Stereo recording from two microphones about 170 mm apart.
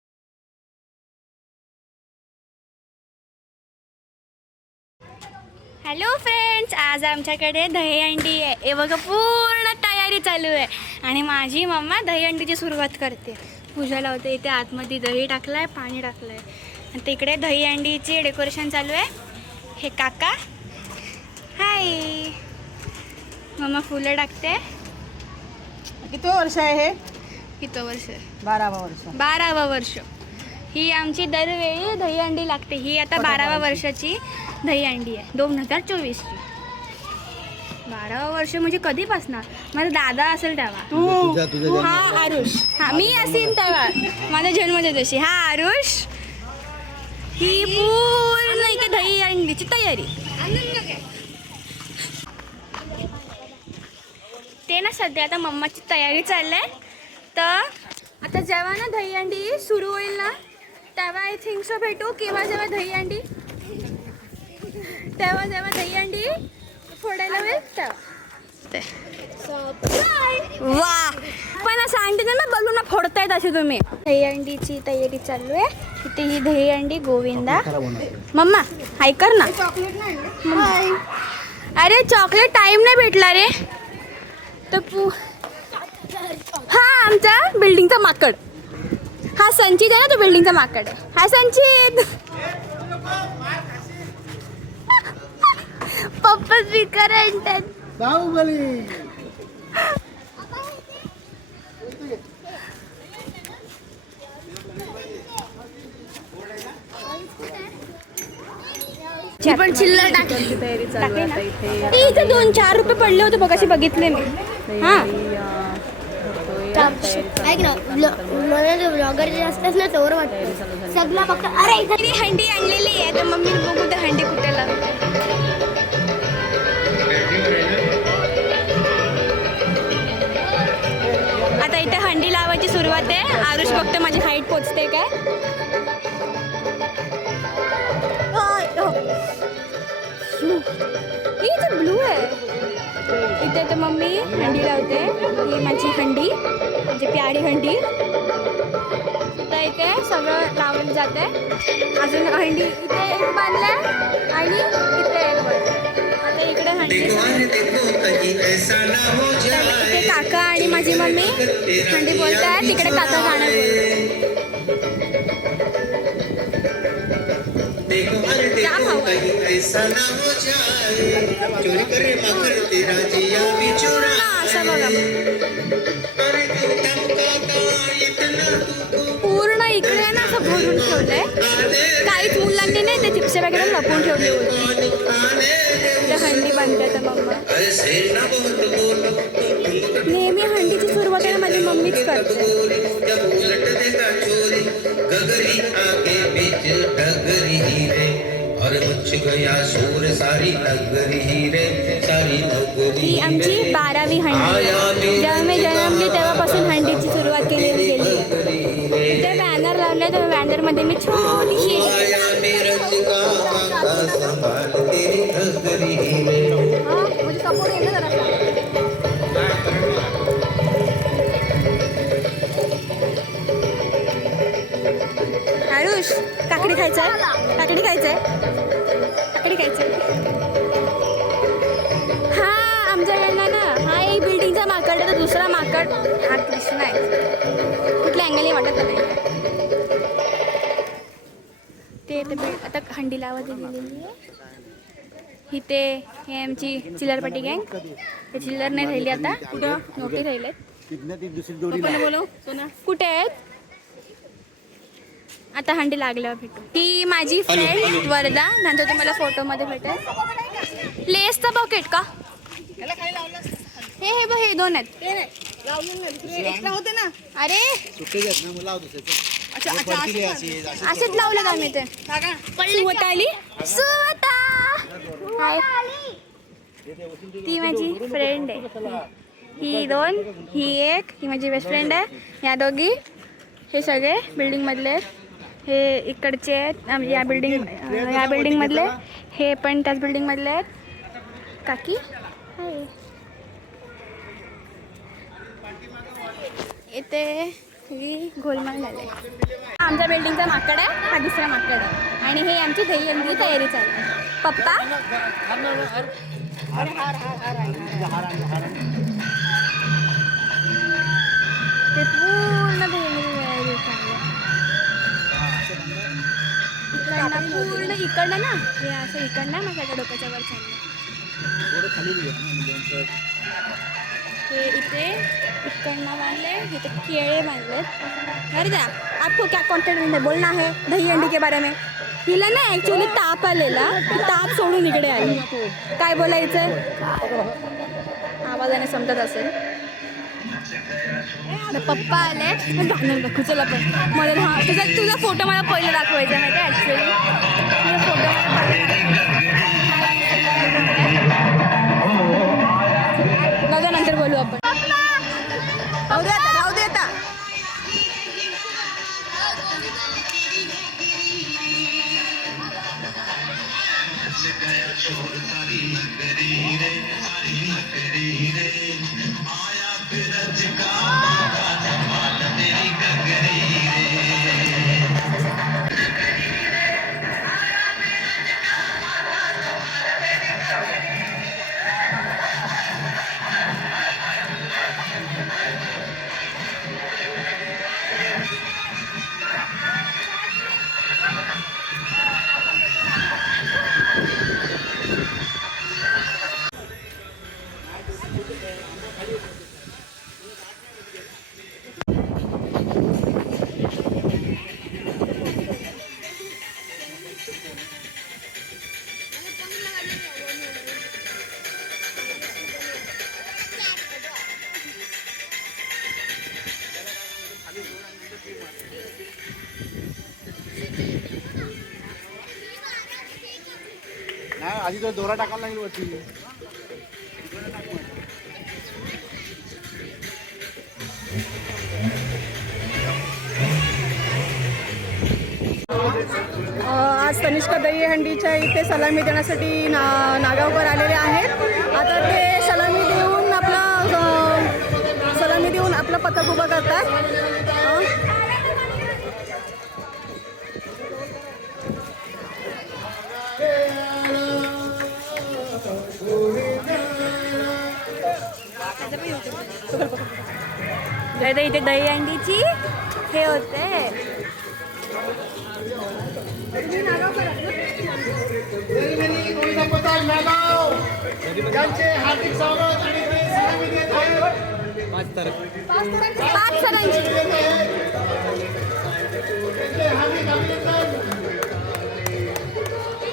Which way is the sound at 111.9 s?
25° left (ahead or behind).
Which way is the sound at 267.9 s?
55° right (ahead or behind).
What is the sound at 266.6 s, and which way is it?
Speech, 10° left (ahead or behind).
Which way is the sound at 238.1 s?
25° right (ahead or behind).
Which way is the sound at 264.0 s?
25° right (ahead or behind).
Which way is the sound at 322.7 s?
90° right.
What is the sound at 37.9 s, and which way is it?
A woman's voice, 10° right (ahead or behind).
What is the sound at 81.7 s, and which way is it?
Speech, 10° right (ahead or behind).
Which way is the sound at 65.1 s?
Centre (ahead or behind).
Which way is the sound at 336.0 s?
15° right (ahead or behind).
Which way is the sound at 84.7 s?
20° right (ahead or behind).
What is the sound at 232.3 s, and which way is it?
Music, 15° right (ahead or behind).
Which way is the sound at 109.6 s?
75° right (ahead or behind).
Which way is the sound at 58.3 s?
Centre (ahead or behind).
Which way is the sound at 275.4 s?
20° right (ahead or behind).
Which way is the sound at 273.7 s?
15° right (ahead or behind).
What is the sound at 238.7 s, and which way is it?
Music, 85° right.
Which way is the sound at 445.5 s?
10° right (ahead or behind).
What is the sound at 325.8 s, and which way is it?
Speech, 30° right (ahead or behind).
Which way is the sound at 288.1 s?
Centre (ahead or behind).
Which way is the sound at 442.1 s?
10° right (ahead or behind).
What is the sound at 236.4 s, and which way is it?
Music, 75° right (ahead or behind).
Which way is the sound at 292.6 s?
20° right (ahead or behind).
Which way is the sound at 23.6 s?
5° left (ahead or behind).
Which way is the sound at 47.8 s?
20° right (ahead or behind).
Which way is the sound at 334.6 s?
30° right (ahead or behind).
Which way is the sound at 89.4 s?
25° right (ahead or behind).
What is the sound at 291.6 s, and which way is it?
A woman's voice, 20° right (ahead or behind).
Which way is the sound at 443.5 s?
5° right (ahead or behind).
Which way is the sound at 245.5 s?
10° right (ahead or behind).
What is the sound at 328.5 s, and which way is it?
Speech, 35° right (ahead or behind).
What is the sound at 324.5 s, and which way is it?
Speech, 60° right (ahead or behind).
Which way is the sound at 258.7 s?
15° right (ahead or behind).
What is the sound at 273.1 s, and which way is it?
A woman's voice, 35° right (ahead or behind).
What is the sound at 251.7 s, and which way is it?
Speech, 45° left (ahead or behind).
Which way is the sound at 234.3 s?
25° right (ahead or behind).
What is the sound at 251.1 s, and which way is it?
A woman's voice, 10° right (ahead or behind).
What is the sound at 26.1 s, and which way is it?
A woman's voice, 20° right (ahead or behind).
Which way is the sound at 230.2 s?
45° right (ahead or behind).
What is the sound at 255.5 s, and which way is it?
A woman's voice, centre (ahead or behind).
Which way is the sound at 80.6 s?
20° right (ahead or behind).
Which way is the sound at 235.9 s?
75° right (ahead or behind).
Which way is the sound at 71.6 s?
10° left (ahead or behind).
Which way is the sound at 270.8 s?
20° right (ahead or behind).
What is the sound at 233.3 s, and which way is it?
Music, 30° right (ahead or behind).